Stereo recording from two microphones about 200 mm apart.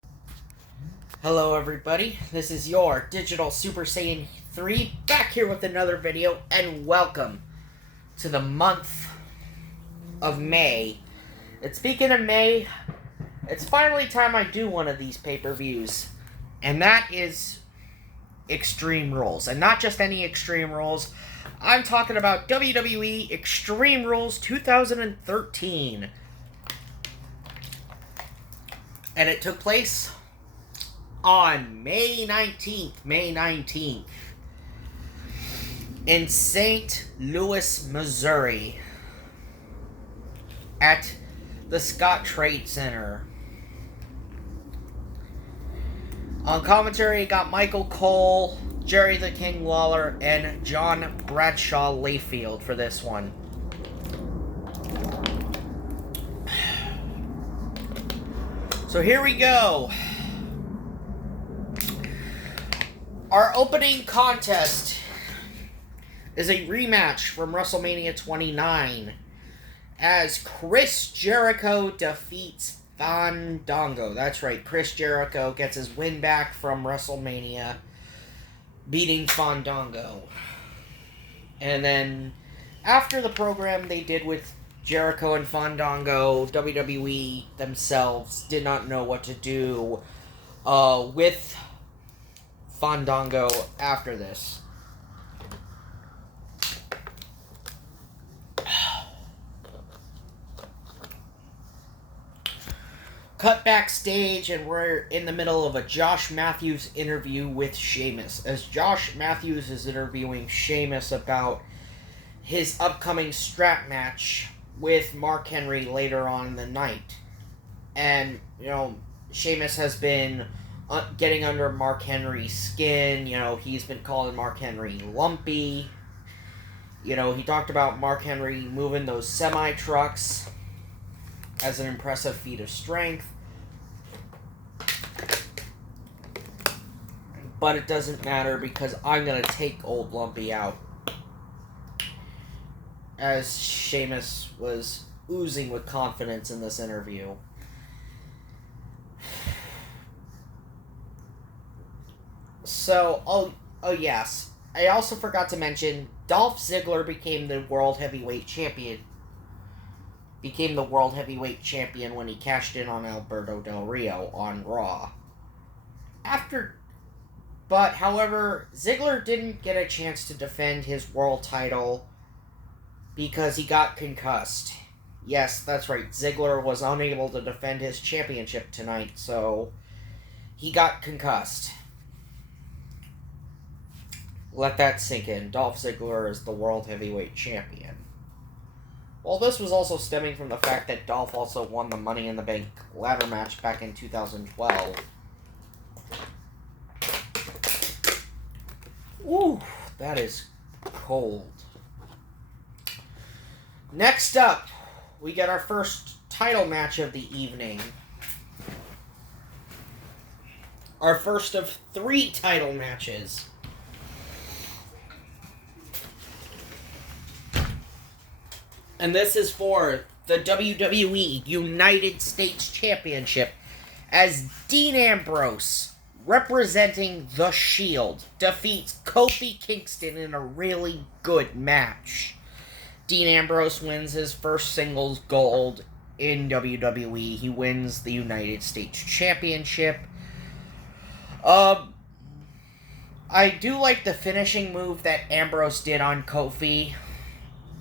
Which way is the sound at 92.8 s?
5° right (ahead or behind).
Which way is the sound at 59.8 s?
20° right (ahead or behind).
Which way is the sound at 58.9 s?
15° right (ahead or behind).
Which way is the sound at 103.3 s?
25° right (ahead or behind).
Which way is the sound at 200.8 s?
15° right (ahead or behind).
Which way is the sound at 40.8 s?
15° right (ahead or behind).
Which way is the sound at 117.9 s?
20° right (ahead or behind).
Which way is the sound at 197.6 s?
15° right (ahead or behind).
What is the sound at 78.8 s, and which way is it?
Speech, 25° right (ahead or behind).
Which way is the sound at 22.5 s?
10° right (ahead or behind).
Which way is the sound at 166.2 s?
20° right (ahead or behind).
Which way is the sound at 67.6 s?
20° right (ahead or behind).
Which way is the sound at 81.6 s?
25° right (ahead or behind).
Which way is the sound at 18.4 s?
15° right (ahead or behind).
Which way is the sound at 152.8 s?
20° right (ahead or behind).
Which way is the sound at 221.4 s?
25° right (ahead or behind).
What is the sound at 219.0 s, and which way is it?
Speech, 30° right (ahead or behind).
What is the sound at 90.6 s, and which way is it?
Speech, 5° right (ahead or behind).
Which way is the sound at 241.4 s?
15° right (ahead or behind).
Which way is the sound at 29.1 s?
20° right (ahead or behind).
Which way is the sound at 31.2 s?
15° right (ahead or behind).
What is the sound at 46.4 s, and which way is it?
Speech, 20° right (ahead or behind).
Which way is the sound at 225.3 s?
20° right (ahead or behind).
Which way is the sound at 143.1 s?
20° right (ahead or behind).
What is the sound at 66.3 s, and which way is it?
Speech, 15° right (ahead or behind).